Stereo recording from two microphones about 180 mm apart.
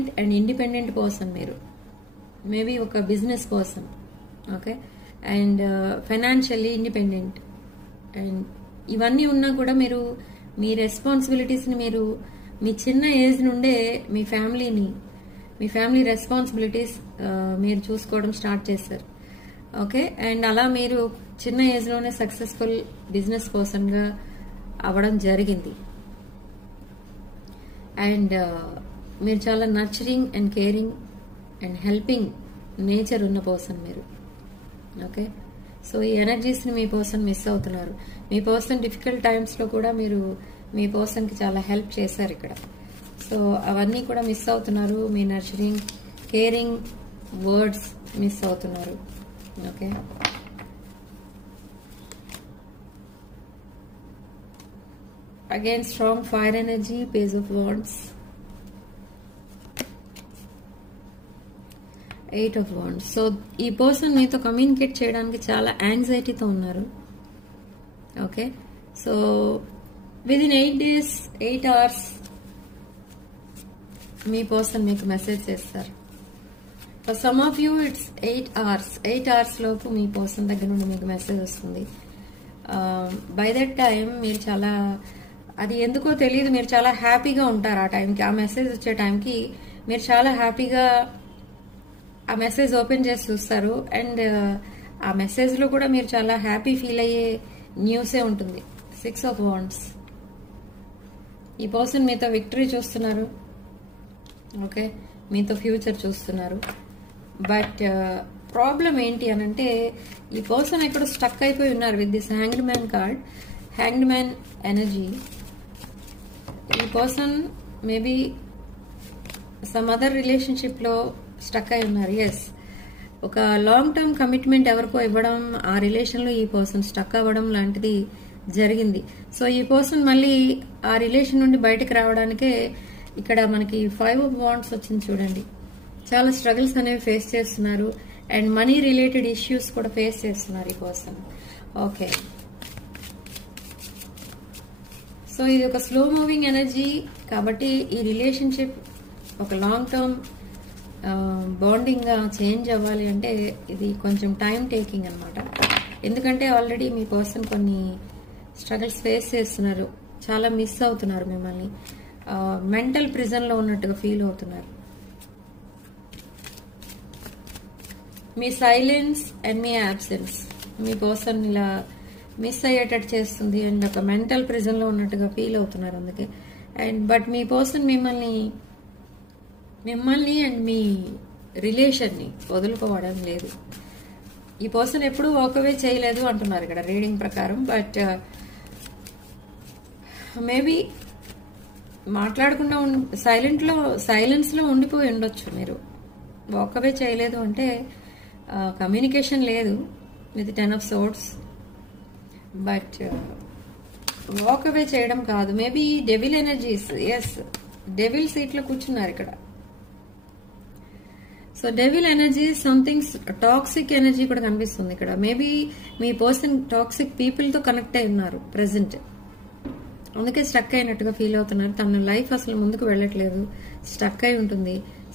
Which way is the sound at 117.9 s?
70° left (ahead or behind).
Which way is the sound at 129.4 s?
60° left (ahead or behind).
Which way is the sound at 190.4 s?
65° left (ahead or behind).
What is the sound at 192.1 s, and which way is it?
A woman's voice, 65° left (ahead or behind).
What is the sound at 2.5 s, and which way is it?
A woman's voice, 65° left (ahead or behind).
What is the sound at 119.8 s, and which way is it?
Speech, 65° left (ahead or behind).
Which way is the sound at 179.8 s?
65° left (ahead or behind).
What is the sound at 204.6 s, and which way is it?
A woman's voice, 70° left (ahead or behind).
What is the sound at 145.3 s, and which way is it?
A woman's voice, 65° left (ahead or behind).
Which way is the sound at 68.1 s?
60° left (ahead or behind).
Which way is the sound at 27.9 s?
65° left (ahead or behind).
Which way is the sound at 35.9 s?
70° left (ahead or behind).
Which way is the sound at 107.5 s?
70° left (ahead or behind).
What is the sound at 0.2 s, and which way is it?
A woman's voice, 65° left (ahead or behind).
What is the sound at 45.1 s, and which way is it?
A woman's voice, 65° left (ahead or behind).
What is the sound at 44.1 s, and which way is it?
A woman's voice, 70° left (ahead or behind).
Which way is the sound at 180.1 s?
65° left (ahead or behind).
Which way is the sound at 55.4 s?
65° left (ahead or behind).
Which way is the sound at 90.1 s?
70° left (ahead or behind).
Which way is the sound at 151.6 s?
65° left (ahead or behind).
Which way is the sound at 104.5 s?
70° left (ahead or behind).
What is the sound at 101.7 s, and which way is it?
A woman's voice, 65° left (ahead or behind).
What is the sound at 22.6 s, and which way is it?
A woman's voice, 65° left (ahead or behind).